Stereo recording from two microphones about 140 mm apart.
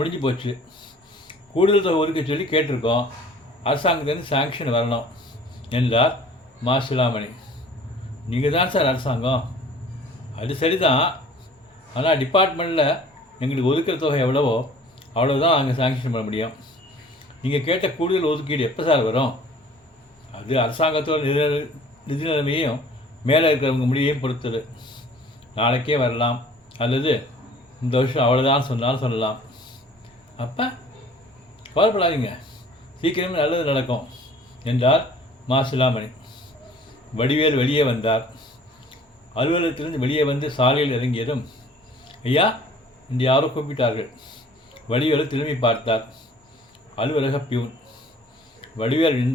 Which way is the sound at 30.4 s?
40° left (ahead or behind).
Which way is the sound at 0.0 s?
40° left (ahead or behind).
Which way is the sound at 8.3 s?
45° left (ahead or behind).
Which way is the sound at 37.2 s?
40° left (ahead or behind).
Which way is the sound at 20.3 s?
40° left (ahead or behind).